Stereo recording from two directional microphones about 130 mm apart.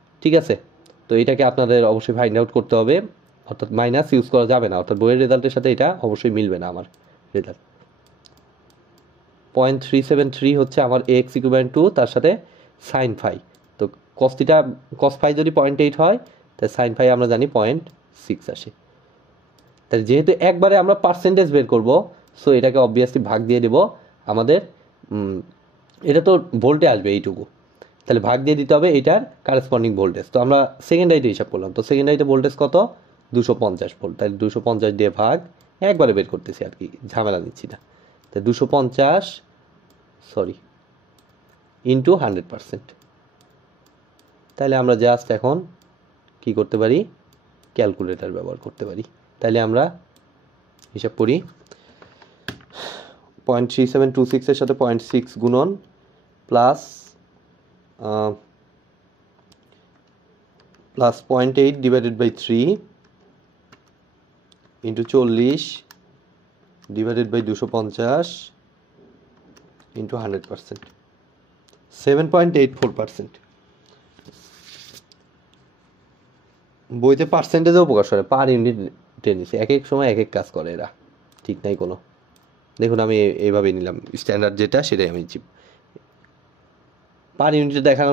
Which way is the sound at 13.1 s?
45° right (ahead or behind).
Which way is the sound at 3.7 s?
55° right (ahead or behind).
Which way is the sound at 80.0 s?
50° right (ahead or behind).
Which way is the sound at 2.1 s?
55° right (ahead or behind).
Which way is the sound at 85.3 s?
90° right.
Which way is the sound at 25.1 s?
30° right (ahead or behind).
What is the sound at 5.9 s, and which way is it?
Speech, 40° right (ahead or behind).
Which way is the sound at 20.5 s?
40° right (ahead or behind).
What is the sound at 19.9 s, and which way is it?
Speech, 45° right (ahead or behind).